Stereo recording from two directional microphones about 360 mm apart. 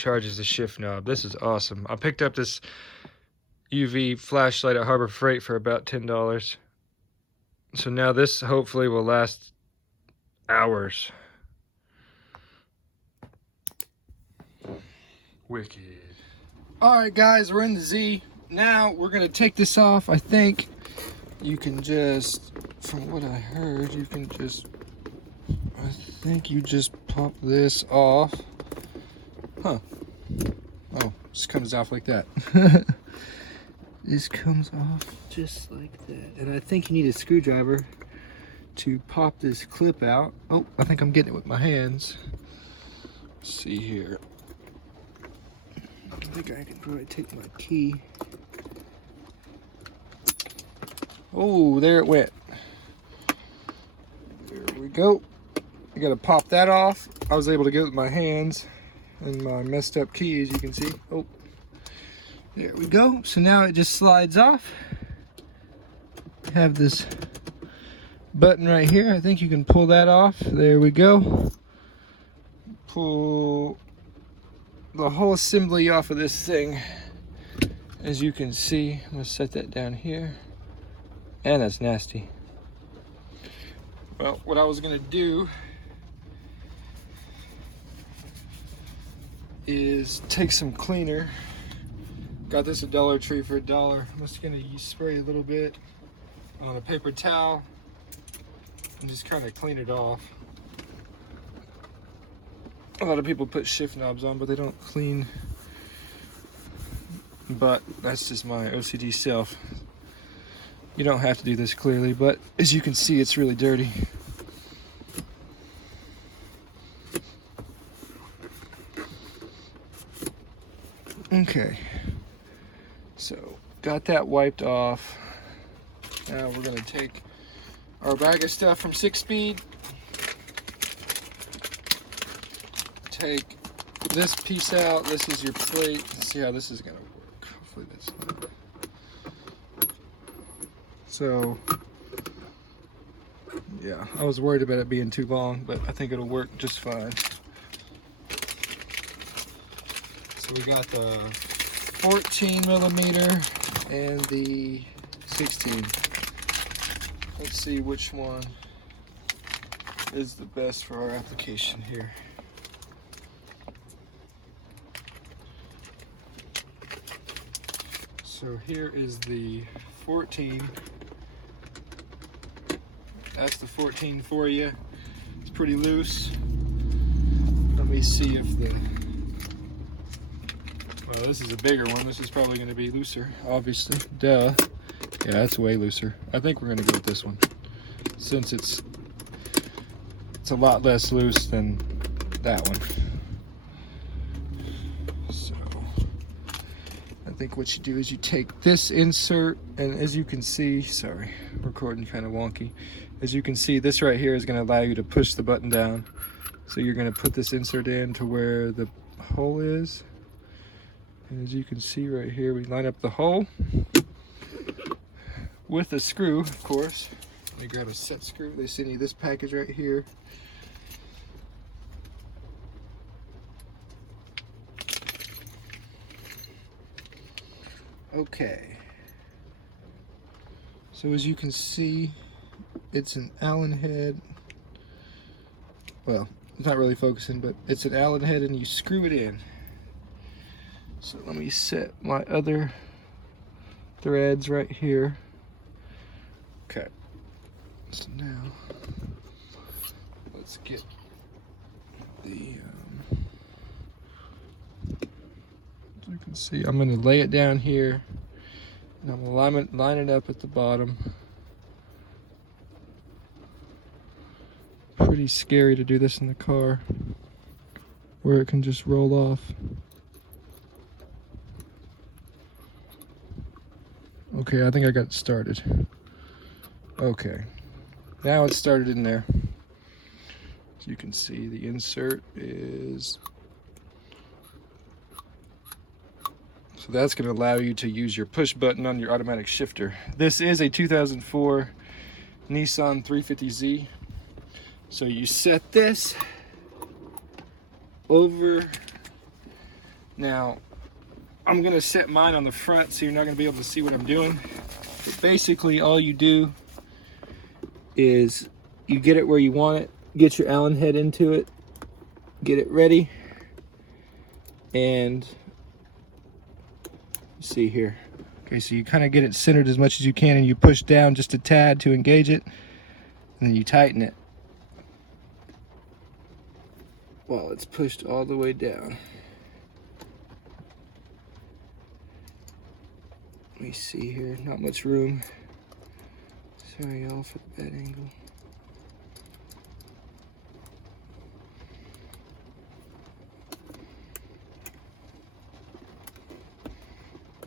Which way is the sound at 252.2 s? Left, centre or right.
Centre.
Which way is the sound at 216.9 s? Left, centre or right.
Centre.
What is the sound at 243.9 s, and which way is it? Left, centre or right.
Speech, centre.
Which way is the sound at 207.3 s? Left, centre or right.
Centre.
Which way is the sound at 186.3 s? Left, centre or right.
Centre.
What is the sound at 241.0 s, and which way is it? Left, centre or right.
Speech, centre.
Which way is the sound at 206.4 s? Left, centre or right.
Centre.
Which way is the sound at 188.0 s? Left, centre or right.
Centre.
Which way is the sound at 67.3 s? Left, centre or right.
Centre.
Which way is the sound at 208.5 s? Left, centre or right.
Centre.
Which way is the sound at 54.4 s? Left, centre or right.
Centre.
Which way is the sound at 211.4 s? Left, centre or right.
Centre.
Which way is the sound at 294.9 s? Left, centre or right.
Right.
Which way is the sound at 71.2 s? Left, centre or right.
Centre.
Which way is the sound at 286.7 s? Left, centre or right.
Centre.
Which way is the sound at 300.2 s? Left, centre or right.
Centre.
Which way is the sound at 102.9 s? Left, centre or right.
Centre.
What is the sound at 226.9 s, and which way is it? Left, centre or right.
Mechanisms, right.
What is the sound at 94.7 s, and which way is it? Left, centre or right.
Speech, right.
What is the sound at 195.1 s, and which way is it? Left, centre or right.
Vehicle, centre.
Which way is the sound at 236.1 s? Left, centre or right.
Centre.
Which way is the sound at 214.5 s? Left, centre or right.
Centre.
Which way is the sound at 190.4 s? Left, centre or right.
Centre.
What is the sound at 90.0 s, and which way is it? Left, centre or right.
Speech, centre.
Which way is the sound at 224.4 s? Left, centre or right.
Right.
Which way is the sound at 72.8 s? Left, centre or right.
Centre.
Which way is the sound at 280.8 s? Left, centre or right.
Centre.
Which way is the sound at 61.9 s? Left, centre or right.
Centre.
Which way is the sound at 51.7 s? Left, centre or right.
Centre.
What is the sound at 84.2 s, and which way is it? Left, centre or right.
Speech, centre.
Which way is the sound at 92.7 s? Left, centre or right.
Centre.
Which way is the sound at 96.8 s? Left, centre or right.
Centre.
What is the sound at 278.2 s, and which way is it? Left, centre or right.
Speech, centre.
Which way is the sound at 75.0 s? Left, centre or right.
Centre.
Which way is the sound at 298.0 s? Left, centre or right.
Right.